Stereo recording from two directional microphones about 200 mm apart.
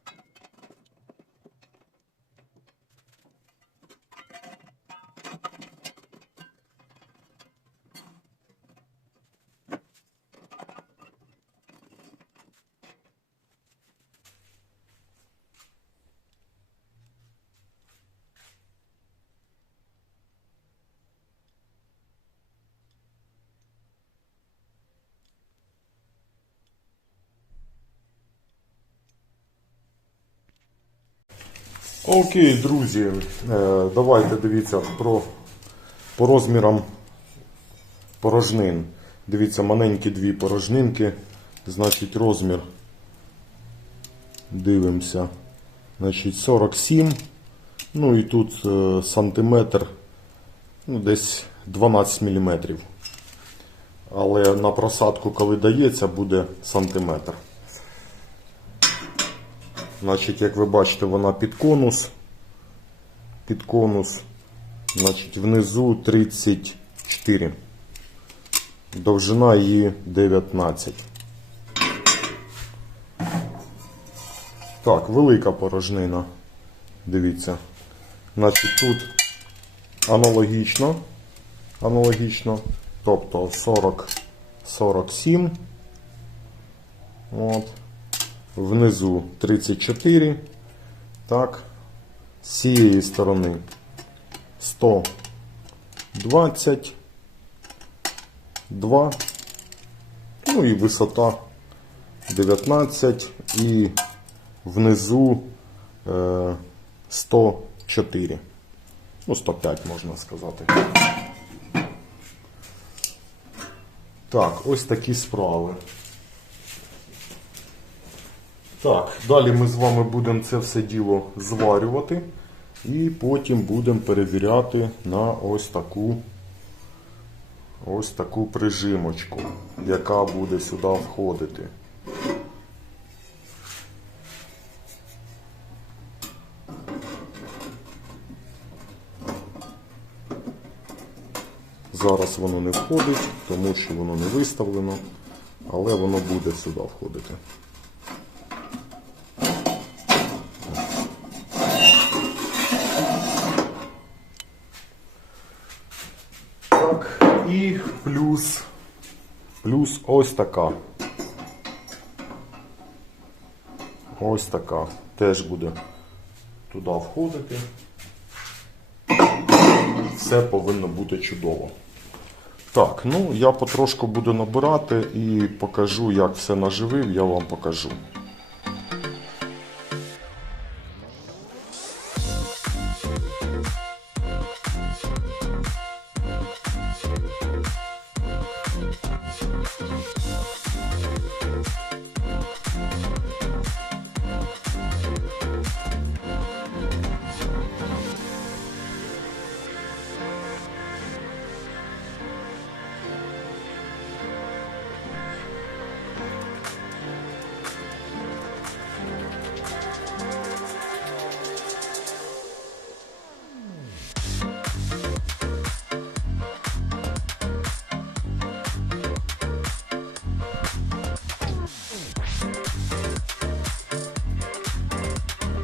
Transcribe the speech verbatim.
Окей, друзі, давайте дивіться про, по розмірам порожнин. Дивіться, маленькі дві порожнинки, значить розмір, дивимося, значить сорок сім, ну і тут сантиметр, ну десь дванадцять міліметрів. Але на просадку, коли дається, буде сантиметр. Значить, як ви бачите, вона під конус, під конус, значить, внизу тридцять чотири, довжина її дев'ятнадцять. Так, велика порожнина, дивіться, значить, тут аналогічно, аналогічно, тобто сорок сорок сім, от. Внизу тридцять чотири, так, з цієї сторони сто двадцять два, ну і висота дев'ятнадцять, і внизу е, сто чотири, ну сто п'ять можна сказати. Так, ось такі справи. Так, далі ми з вами будемо це все діло зварювати і потім будемо перевіряти на ось таку, ось таку прижимочку, яка буде сюди входити. Зараз воно не входить, тому що воно не виставлено, але воно буде сюди входити. І плюс, плюс ось така. Ось така. Теж буде туди входити. Все повинно бути чудово. Так, ну я потрошку буду набирати і покажу, як все наживив, я вам покажу.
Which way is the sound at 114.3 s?
5° left (ahead or behind).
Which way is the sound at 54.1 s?
20° left (ahead or behind).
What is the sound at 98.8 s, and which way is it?
Speech, 25° left (ahead or behind).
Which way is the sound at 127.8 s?
20° left (ahead or behind).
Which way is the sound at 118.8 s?
35° left (ahead or behind).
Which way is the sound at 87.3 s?
20° left (ahead or behind).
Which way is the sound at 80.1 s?
15° left (ahead or behind).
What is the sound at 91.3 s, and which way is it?
Speech, 15° left (ahead or behind).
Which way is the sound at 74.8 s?
15° left (ahead or behind).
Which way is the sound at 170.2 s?
20° left (ahead or behind).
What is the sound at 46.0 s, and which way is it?
Speech, 25° left (ahead or behind).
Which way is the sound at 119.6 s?
15° left (ahead or behind).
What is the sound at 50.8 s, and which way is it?
Speech, 20° left (ahead or behind).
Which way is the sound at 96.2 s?
15° left (ahead or behind).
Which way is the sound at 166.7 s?
5° left (ahead or behind).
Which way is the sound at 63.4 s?
15° left (ahead or behind).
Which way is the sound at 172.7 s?
Centre (ahead or behind).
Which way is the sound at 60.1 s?
15° left (ahead or behind).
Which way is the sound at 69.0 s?
20° left (ahead or behind).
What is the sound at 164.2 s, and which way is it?
Speech, 10° left (ahead or behind).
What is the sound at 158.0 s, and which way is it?
Speech, 15° left (ahead or behind).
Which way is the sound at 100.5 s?
15° left (ahead or behind).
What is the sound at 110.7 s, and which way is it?
Dishes, 5° right (ahead or behind).